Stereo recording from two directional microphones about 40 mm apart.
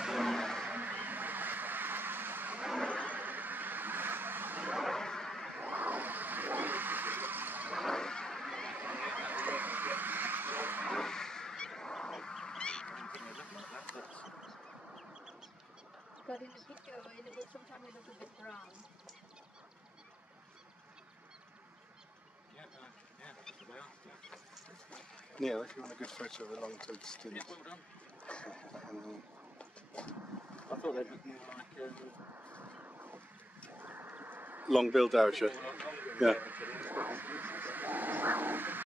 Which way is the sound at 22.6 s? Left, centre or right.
Left.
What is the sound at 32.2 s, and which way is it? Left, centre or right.
Fowl, right.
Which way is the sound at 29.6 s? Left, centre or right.
Left.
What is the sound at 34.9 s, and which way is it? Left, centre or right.
Speech, centre.